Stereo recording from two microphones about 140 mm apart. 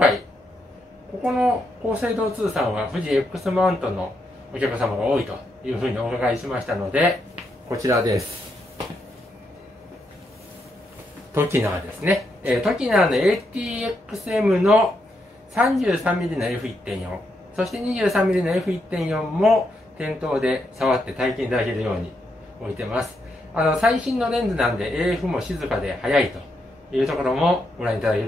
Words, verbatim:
はい。ここの高精度ツーさんは富士 X マウントのお客様が多いというふうにお伺いしましたので、こちらです。トキナーですね。えー、トキナーの エーティーエックスエム の さんじゅうさんミリ の エフいってんよん、そして にじゅうさんミリ の エフいってんよん も店頭で触って体験いただけるように置いてます。あの、最新のレンズなんで エーエフ も静かで速いというところもご覧いただける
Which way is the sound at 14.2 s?
Centre (ahead or behind).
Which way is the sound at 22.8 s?
Centre (ahead or behind).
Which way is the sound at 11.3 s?
15° right (ahead or behind).